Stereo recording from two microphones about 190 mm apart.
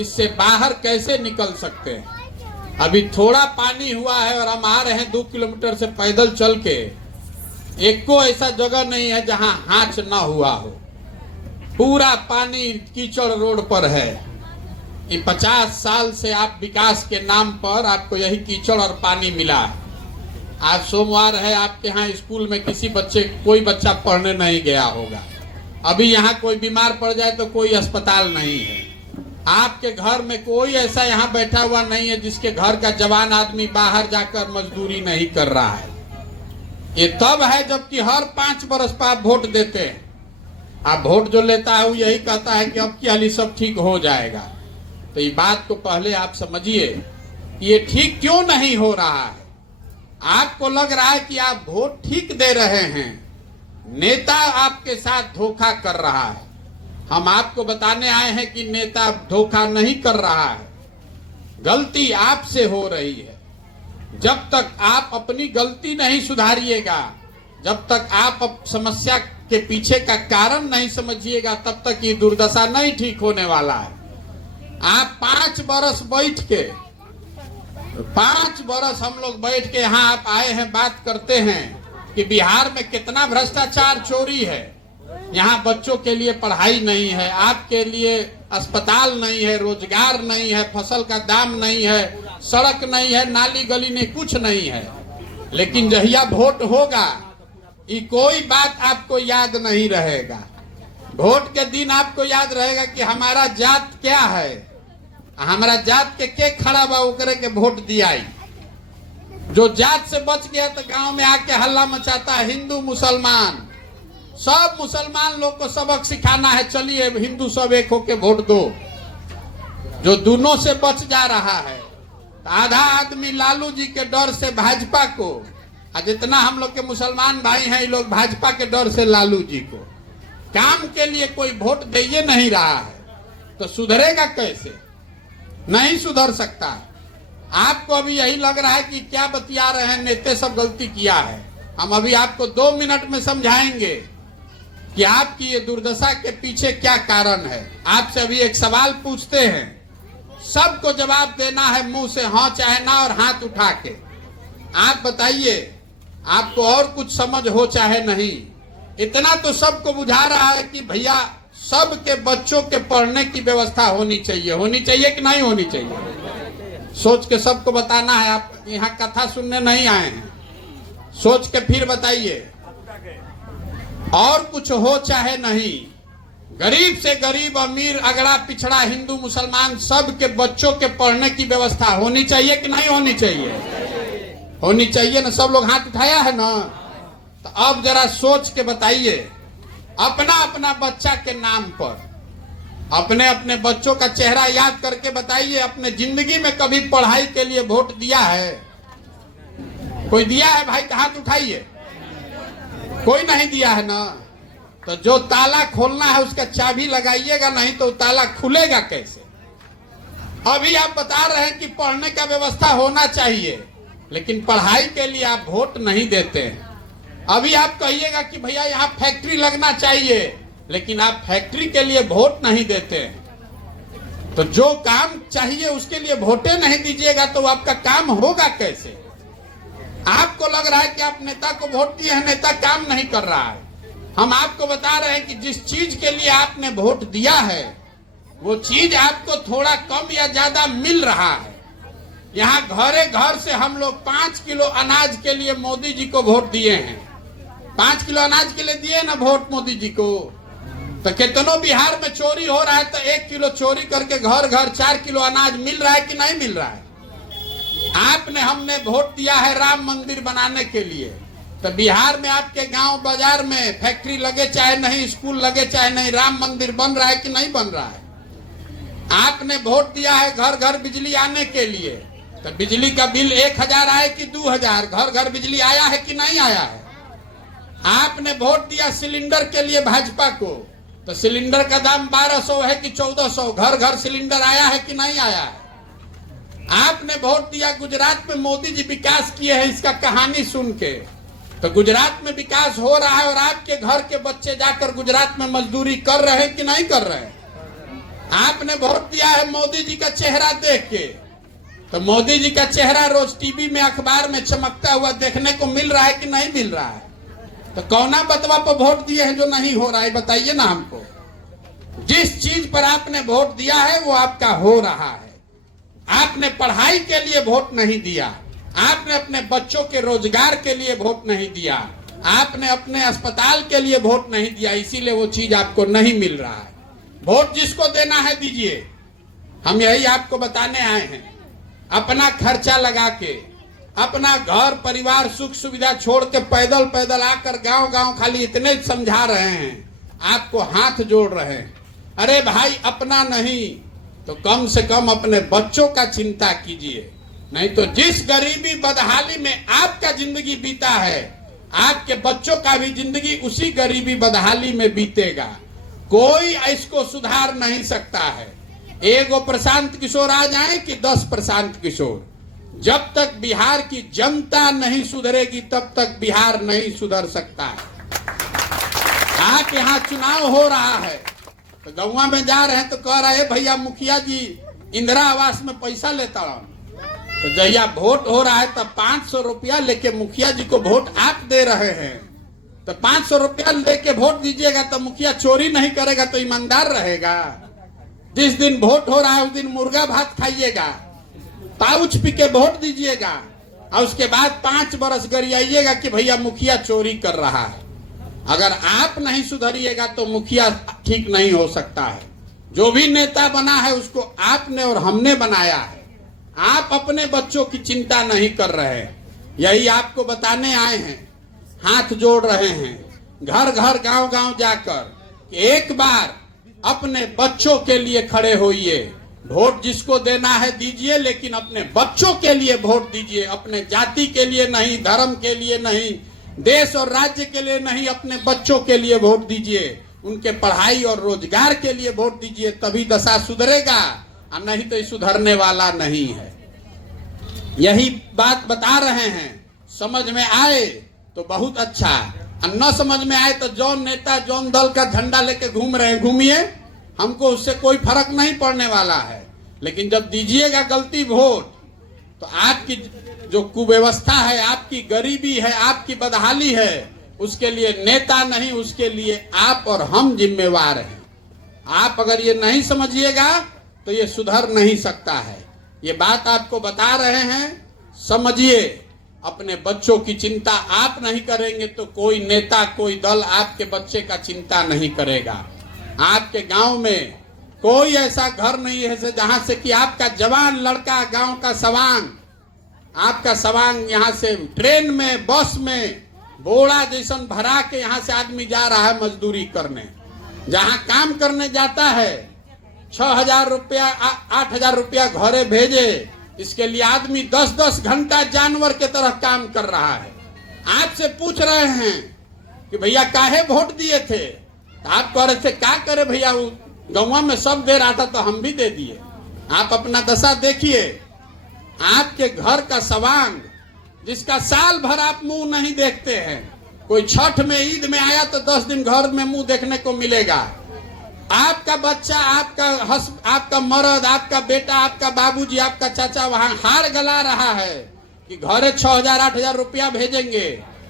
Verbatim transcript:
इससे बाहर कैसे निकल सकते हैं। अभी थोड़ा पानी हुआ है और हम आ रहे हैं दो किलोमीटर से पैदल चल के, एक को ऐसा जगह नहीं है जहां हाथ ना हुआ हो। पूरा पानी कीचड़ रोड पर है। इन पचास साल से आप विकास के नाम पर आपको यही कीचड़ और पानी मिला। आज सोमवार है, आपके यहाँ स्कूल में किसी बच्चे कोई बच्चा पढ़ने नहीं गया होगा। अभी यहाँ कोई बीमार पड़ जाए तो कोई अस्पताल नहीं है। आपके घर में कोई ऐसा यहाँ बैठा हुआ नहीं है जिसके घर का जवान आदमी बाहर जाकर मजदूरी नहीं कर रहा है। ये तब है जबकि हर पांच बरस पर आप वोट देते हैं। आप वोट जो लेता है वो यही कहता है कि अब की हाली सब ठीक हो जाएगा। तो ये बात को पहले आप समझिए, ये ठीक क्यों नहीं हो रहा है। आपको लग रहा है कि आप वोट ठीक दे रहे हैं, नेता आपके साथ धोखा कर रहा है। हम आपको बताने आए हैं कि नेता धोखा नहीं कर रहा है, गलती आपसे हो रही है। जब तक आप अपनी गलती नहीं सुधारिएगा, जब तक आप समस्या के पीछे का कारण नहीं समझिएगा, तब तक ये दुर्दशा नहीं ठीक होने वाला है। आप पांच बरस बैठ के पांच बरस हम लोग बैठ के यहाँ आप आए हैं, बात करते हैं कि बिहार में कितना भ्रष्टाचार चोरी है। यहाँ बच्चों के लिए पढ़ाई नहीं है, आपके लिए अस्पताल नहीं है, रोजगार नहीं है, फसल का दाम नहीं है, सड़क नहीं है, नाली गली नहीं, कुछ नहीं है। लेकिन जहिया वोट होगा ये कोई बात आपको याद नहीं रहेगा। वोट के दिन आपको याद रहेगा कि हमारा जात क्या है, हमारा जात के के खड़ा बा ओकरे के वोट दियाई। जो जात से बच गया तो गांव में आके हल्ला मचाता है, हिंदू मुसलमान। सब मुसलमान लोग को सबक सिखाना है, चलिए हिंदू सब एक होके वोट दो। जो दोनों से बच जा रहा है, आधा आदमी लालू जी के डर से भाजपा को, जितना हम लोग के मुसलमान भाई हैं ये लोग भाजपा के डर से लालू जी को, काम के लिए कोई वोट दे नहीं रहा है। तो सुधरेगा कैसे? नहीं सुधर सकता। आपको अभी यही लग रहा है कि क्या बतिया रहे हैं, नेता सब गलती किया है। हम अभी आपको दो मिनट में समझाएंगे कि आपकी ये दुर्दशा के पीछे क्या कारण है। आपसे अभी एक सवाल पूछते हैं, सबको जवाब देना है मुंह से हाँ चाहे ना और हाथ उठा के। आप बताइए, आपको और कुछ समझ हो चाहे नहीं, इतना तो सबको बुझा रहा है कि भैया सबके बच्चों के पढ़ने की व्यवस्था होनी चाहिए। होनी चाहिए कि नहीं होनी चाहिए? सोच के सबको बताना है। आप यहाँ कथा सुनने नहीं आए हैं, सोच के फिर बताइए। और कुछ हो चाहे नहीं, गरीब से गरीब, अमीर, अगड़ा पिछड़ा, हिंदू मुसलमान, सब के बच्चों के पढ़ने की व्यवस्था होनी चाहिए कि नहीं होनी चाहिए? होनी चाहिए ना। सब लोग हाथ उठाया है ना। तो अब जरा सोच के बताइए, अपना अपना बच्चा के नाम पर, अपने अपने बच्चों का चेहरा याद करके बताइए, अपने जिंदगी में कभी पढ़ाई के लिए वोट दिया है? कोई दिया है भाई? हाथ उठाइए। कोई नहीं दिया है ना। तो जो ताला खोलना है उसका चाबी लगाइएगा, नहीं तो ताला खुलेगा कैसे? अभी आप बता रहे हैं कि पढ़ने का व्यवस्था होना चाहिए, लेकिन पढ़ाई के लिए आप वोट नहीं देते हैं। अभी आप कहिएगा कि भैया यहाँ फैक्ट्री लगना चाहिए, लेकिन आप फैक्ट्री के लिए वोट नहीं देते हैं। तो जो काम चाहिए उसके लिए वोटे नहीं दीजिएगा तो आपका काम होगा कैसे? आपको लग रहा है कि आप नेता को वोट दिए हैं, नेता काम नहीं कर रहा है। हम आपको बता रहे हैं कि जिस चीज के लिए आपने वोट दिया है वो चीज आपको थोड़ा कम या ज्यादा मिल रहा है। यहाँ घरे घर से हम लोग पांच किलो अनाज के लिए मोदी जी को वोट दिए हैं। पांच किलो अनाज के लिए दिए ना वोट मोदी जी को। तो कितनों बिहार में चोरी हो रहा है, तो एक किलो चोरी करके घर घर चार किलो अनाज मिल रहा है कि नहीं मिल रहा है? आपने हमने वोट दिया है राम मंदिर बनाने के लिए, तो बिहार में आपके गांव बाजार में फैक्ट्री लगे चाहे नहीं, स्कूल लगे चाहे नहीं, राम मंदिर बन रहा है कि नहीं बन रहा है? आपने वोट दिया है घर घर बिजली आने के लिए, तो बिजली का बिल एक हजार आए कि दो हजार, घर घर बिजली आया है कि नहीं आया है? आपने वोट दिया सिलेंडर के लिए भाजपा को, तो सिलेंडर का दाम बारह सौ है कि चौदह सौ? घर घर सिलेंडर आया है कि नहीं आया है? आपने वोट दिया गुजरात में मोदी जी विकास किए हैं, इसका कहानी सुन के, तो गुजरात में विकास हो रहा है और आपके घर के बच्चे जाकर गुजरात में मजदूरी कर रहे हैं कि नहीं कर रहे हैं? आपने वोट दिया है मोदी जी का चेहरा देख के, तो मोदी जी का चेहरा रोज टीवी में अखबार में चमकता हुआ देखने को मिल रहा है कि नहीं मिल रहा है? तो कौना बतवा पर वोट दिए हैं जो नहीं हो रहा है, बताइए ना हमको। जिस चीज पर आपने वोट दिया है वो आपका हो रहा है। आपने पढ़ाई के लिए वोट नहीं दिया, आपने अपने बच्चों के रोजगार के लिए वोट नहीं दिया, आपने अपने अस्पताल के लिए वोट नहीं दिया, इसीलिए वो चीज आपको नहीं मिल रहा है। वोट जिसको देना है दीजिए, हम यही आपको बताने आए हैं। अपना खर्चा लगा के, अपना घर परिवार सुख सुविधा छोड़ के पैदल पैदल आकर गांव गांव खाली इतने समझा रहे हैं, आपको हाथ जोड़ रहे हैं। अरे भाई, अपना नहीं तो कम से कम अपने बच्चों का चिंता कीजिए, नहीं तो जिस गरीबी बदहाली में आपका जिंदगी बीता है, आपके बच्चों का भी जिंदगी उसी गरीबी बदहाली में बीतेगा। कोई इसको सुधार नहीं सकता है। एगो प्रशांत किशोर आ जाए कि दस प्रशांत किशोर, जब तक बिहार की जनता नहीं सुधरेगी तब तक बिहार नहीं सुधर सकता है। आप यहाँ चुनाव हो रहा है तो गौवा में जा रहे हैं तो कह रहे भैया मुखिया जी इंदिरा आवास में पैसा लेता हूं, तो जहिया वोट हो रहा है तब पांच सौ रुपया लेके मुखिया जी को वोट आप दे रहे हैं, तो पांच सौ रुपया लेके वोट दीजिएगा तो मुखिया चोरी नहीं करेगा तो ईमानदार रहेगा। जिस दिन वोट हो रहा है उस दिन मुर्गा भात खाइएगा, पाउच पी के वोट दीजिएगा और उसके बाद पांच बरस गरियाइएगा कि भैया मुखिया चोरी कर रहा है। अगर आप नहीं सुधरिएगा तो मुखिया ठीक नहीं हो सकता है। जो भी नेता बना है उसको आपने और हमने बनाया है। आप अपने बच्चों की चिंता नहीं कर रहे, यही आपको बताने आए हैं। हाथ जोड़ रहे हैं घर घर गांव गांव जाकर कि एक बार अपने बच्चों के लिए खड़े होइए। वोट जिसको देना है दीजिए, लेकिन अपने बच्चों के लिए वोट दीजिए। अपने जाति के लिए नहीं, धर्म के लिए नहीं, देश और राज्य के लिए नहीं, अपने बच्चों के लिए वोट दीजिए। उनके पढ़ाई और रोजगार के लिए वोट दीजिए, तभी दशा सुधरेगा, और नहीं तो सुधरने वाला नहीं है। यही बात बता रहे हैं। समझ में आए तो बहुत अच्छा, और न समझ में आए तो जौन नेता जौन दल का झंडा लेके घूम रहे हैं घूमिए, हमको उससे कोई फर्क नहीं पड़ने वाला है। लेकिन जब दीजिएगा गलती वोट तो आपकी जो कुव्यवस्था है, आपकी गरीबी है, आपकी बदहाली है, उसके लिए नेता नहीं, उसके लिए आप और हम जिम्मेवार हैं। आप अगर ये नहीं समझिएगा तो ये सुधर नहीं सकता है। ये बात आपको बता रहे हैं, समझिए। अपने बच्चों की चिंता आप नहीं करेंगे तो कोई नेता कोई दल आपके बच्चे का चिंता नहीं करेगा। आपके गांव में कोई ऐसा घर नहीं है जहां से कि आपका जवान लड़का, गांव का सवांग, आपका सवांग यहाँ से ट्रेन में बस में बोड़ा जैसन भरा के यहाँ से आदमी जा रहा है मजदूरी करने। जहाँ काम करने जाता है छह हजार रुपया आठ हजार रुपया घरे भेजे, इसके लिए आदमी दस दस घंटा जानवर के तरह काम कर रहा है। आपसे पूछ रहे हैं कि भैया काहे वोट दिए थे, आप कह रहे थे क्या करे भैया, गौवा में सब दे रहा था तो हम भी दे दिए। आप अपना दशा देखिए। आपके घर का सवांग जिसका साल भर आप मुंह नहीं देखते हैं, कोई छठ में ईद में आया तो दस दिन घर में मुंह देखने को मिलेगा। आपका बच्चा, आपका हस, आपका मर्द, आपका बेटा, आपका बाबूजी, आपका चाचा वहां हार गला रहा है कि घरे छह हजार आठ हजार रुपया भेजेंगे,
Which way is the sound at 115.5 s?
25° left (ahead or behind).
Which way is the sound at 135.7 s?
25° left (ahead or behind).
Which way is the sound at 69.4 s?
25° left (ahead or behind).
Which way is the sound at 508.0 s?
30° left (ahead or behind).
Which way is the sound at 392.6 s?
30° left (ahead or behind).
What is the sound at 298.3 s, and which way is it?
A man's voice, 30° left (ahead or behind).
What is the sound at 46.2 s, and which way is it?
A man's voice, 30° left (ahead or behind).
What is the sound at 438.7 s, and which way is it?
A man's voice, 30° left (ahead or behind).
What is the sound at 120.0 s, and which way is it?
A man's voice, 25° left (ahead or behind).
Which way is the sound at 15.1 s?
30° left (ahead or behind).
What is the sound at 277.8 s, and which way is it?
A man's voice, 30° left (ahead or behind).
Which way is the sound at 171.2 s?
25° left (ahead or behind).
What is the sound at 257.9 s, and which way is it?
A man's voice, 25° left (ahead or behind).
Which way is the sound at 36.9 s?
30° left (ahead or behind).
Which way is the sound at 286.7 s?
30° left (ahead or behind).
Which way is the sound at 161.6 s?
25° left (ahead or behind).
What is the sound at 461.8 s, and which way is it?
A man's voice, 30° left (ahead or behind).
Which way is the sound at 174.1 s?
25° left (ahead or behind).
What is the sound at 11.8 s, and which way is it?
Speech, 30° left (ahead or behind).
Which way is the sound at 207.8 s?
25° left (ahead or behind).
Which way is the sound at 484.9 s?
30° left (ahead or behind).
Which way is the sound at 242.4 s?
25° left (ahead or behind).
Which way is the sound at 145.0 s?
25° left (ahead or behind).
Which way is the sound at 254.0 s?
25° left (ahead or behind).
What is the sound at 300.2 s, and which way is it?
A man's voice, 30° left (ahead or behind).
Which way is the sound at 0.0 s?
30° left (ahead or behind).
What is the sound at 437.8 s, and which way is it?
A man's voice, 30° left (ahead or behind).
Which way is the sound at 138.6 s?
25° left (ahead or behind).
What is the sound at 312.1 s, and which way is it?
A man's voice, 30° left (ahead or behind).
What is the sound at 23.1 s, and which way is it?
A man's voice, 30° left (ahead or behind).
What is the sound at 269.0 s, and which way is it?
A man's voice, 25° left (ahead or behind).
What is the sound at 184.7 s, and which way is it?
A man's voice, 25° left (ahead or behind).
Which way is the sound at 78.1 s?
25° left (ahead or behind).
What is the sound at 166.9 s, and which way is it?
A man's voice, 25° left (ahead or behind).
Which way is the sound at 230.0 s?
25° left (ahead or behind).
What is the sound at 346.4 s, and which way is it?
Speech, 30° left (ahead or behind).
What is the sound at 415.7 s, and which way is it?
A man's voice, 30° left (ahead or behind).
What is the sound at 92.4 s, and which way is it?
Speech, 25° left (ahead or behind).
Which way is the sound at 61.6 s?
25° left (ahead or behind).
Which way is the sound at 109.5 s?
25° left (ahead or behind).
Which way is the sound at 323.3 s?
30° left (ahead or behind).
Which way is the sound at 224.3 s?
25° left (ahead or behind).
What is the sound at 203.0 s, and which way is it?
A man's voice, 25° left (ahead or behind).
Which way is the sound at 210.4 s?
25° left (ahead or behind).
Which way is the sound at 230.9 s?
25° left (ahead or behind).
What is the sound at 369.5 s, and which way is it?
Speech, 30° left (ahead or behind).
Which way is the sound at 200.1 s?
25° left (ahead or behind).